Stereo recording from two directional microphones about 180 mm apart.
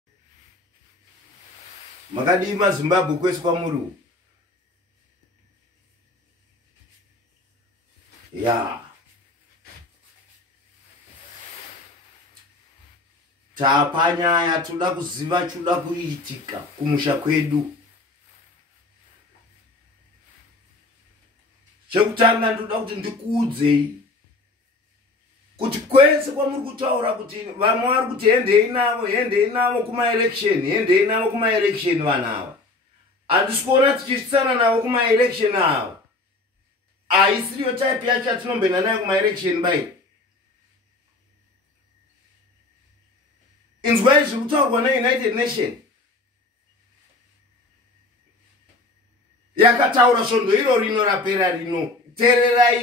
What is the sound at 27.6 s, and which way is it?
Speech, 30° right (ahead or behind).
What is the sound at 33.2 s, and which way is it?
Speech, 30° right (ahead or behind).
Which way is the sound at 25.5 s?
30° right (ahead or behind).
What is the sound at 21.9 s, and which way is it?
Speech, 30° right (ahead or behind).